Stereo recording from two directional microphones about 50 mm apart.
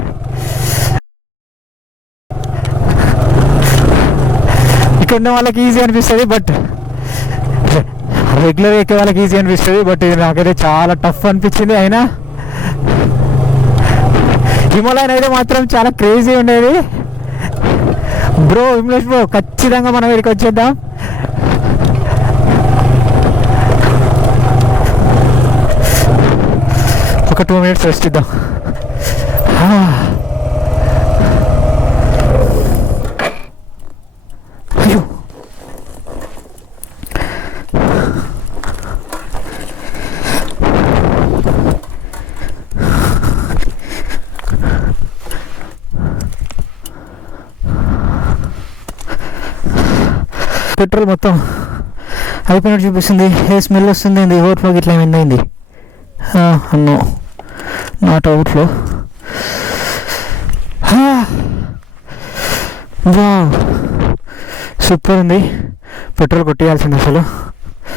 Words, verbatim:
ఇక్కడ ఉన్న వాళ్ళకి ఈజీ అనిపిస్తుంది, బట్ రెగ్యులర్ ఎక్కే వాళ్ళకి ఈజీ అనిపిస్తుంది, బట్ ఇది నాకైతే చాలా టఫ్ అనిపించింది. అయినా హిమాలయన్ అయితే మాత్రం చాలా క్రేజీ ఉండేది. బ్రో విమలేష్ బ్రో ఖచ్చితంగా మనం ఇక్కడికి వచ్చేద్దాం. ఒక టూ మినిట్స్ రెస్ట్ ఇద్దాం. అయ్యో పెట్రోల్ మొత్తం అయిపోయినట్టు చూపిస్తుంది. ఏ స్మెల్ వస్తుంది, ఓవర్ఫ్లోకి ఇట్లా ఏమైంది? No not outflow. సూపర్ ఉంది, పెట్రోల్ కొట్టేయాల్సింది అసలు.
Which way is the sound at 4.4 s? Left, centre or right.
Left.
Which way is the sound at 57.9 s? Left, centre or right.
Left.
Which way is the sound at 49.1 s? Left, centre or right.
Left.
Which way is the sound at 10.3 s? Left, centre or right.
Left.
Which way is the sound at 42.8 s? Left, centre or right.
Left.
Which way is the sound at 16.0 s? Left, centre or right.
Left.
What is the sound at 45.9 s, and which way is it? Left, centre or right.
Horse, left.